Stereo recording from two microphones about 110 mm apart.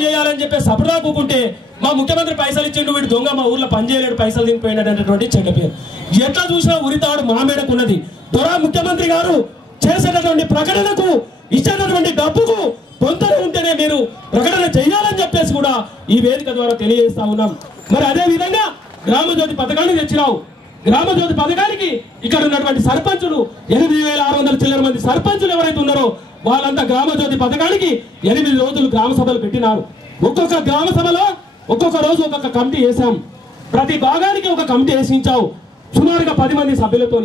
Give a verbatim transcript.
చేయాలని చెప్పి సపడా కూకుంటే మా ముఖ్యమంత్రి పైసలు ఇచ్చిండు, వీడు దొంగ మా ఊర్లో పని చేయలేడు, పైసలు తినిపోయినటువంటి చెడ్డ పేరు. ఎట్లా చూసినా ఉరితాడు మా మేడకు ఉన్నది. దొరా ముఖ్యమంత్రి గారు చేసేటటువంటి ప్రకటనకు ఇచ్చేటటువంటి డబ్బుకు పొంతన ఉంటేనే మీరు ప్రకటన చేయాలని చెప్పేసి కూడా ఈ వేదిక ద్వారా తెలియజేస్తా ఉన్నాం. మరి అదే విధంగా గ్రామజ్యోతి పథకాన్ని తెచ్చినావు. గ్రామజ్యోతి పథకానికి ఇక్కడ ఉన్నటువంటి సర్పంచులు ఎనిమిది వేల ఆరు వందల చిల్లర మంది సర్పంచులు ఎవరైతే ఉన్నారో వాళ్ళంతా గ్రామజ్యోతి పథకానికి ఎనిమిది రోజులు గ్రామ సభలు పెట్టినారు. ఒక్కొక్క గ్రామ సభలో ఒక్కొక్క రోజు ఒక్కొక్క కమిటీ వేసాం. ప్రతి భాగానికి ఒక కమిటీ వేసించావు సుమారుగా పది మంది సభ్యులతో.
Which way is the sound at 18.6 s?
40° left (ahead or behind).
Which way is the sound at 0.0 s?
45° left (ahead or behind).